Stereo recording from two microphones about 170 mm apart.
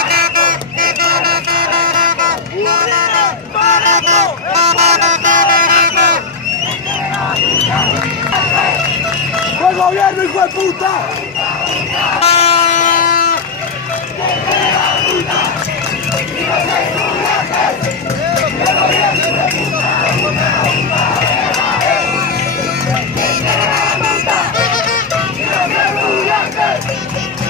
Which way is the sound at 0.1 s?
60° right (ahead or behind).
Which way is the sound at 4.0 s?
40° right (ahead or behind).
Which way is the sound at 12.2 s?
35° left (ahead or behind).